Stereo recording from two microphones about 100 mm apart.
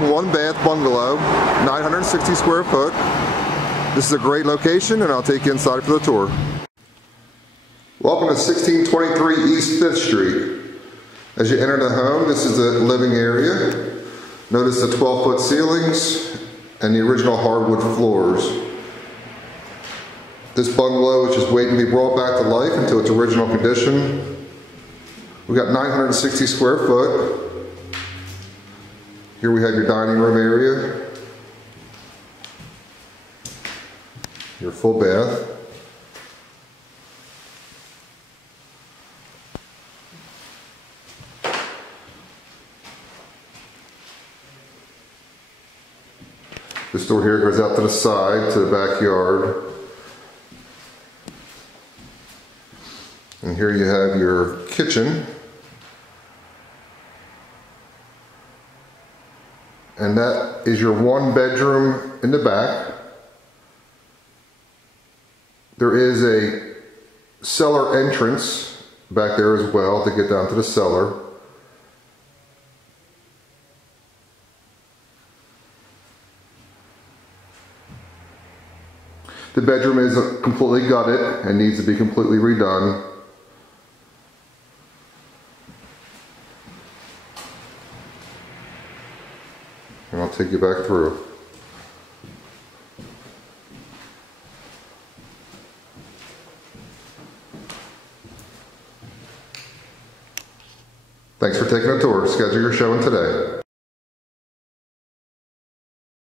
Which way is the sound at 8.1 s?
5° left (ahead or behind).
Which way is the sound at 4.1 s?
30° left (ahead or behind).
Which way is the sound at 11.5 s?
5° left (ahead or behind).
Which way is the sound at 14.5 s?
25° left (ahead or behind).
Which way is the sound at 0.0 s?
30° left (ahead or behind).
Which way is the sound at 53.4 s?
10° left (ahead or behind).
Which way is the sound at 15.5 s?
Centre (ahead or behind).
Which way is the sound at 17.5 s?
5° left (ahead or behind).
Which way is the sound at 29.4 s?
5° left (ahead or behind).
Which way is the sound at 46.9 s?
15° left (ahead or behind).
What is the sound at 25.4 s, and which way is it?
A man's voice, 5° left (ahead or behind).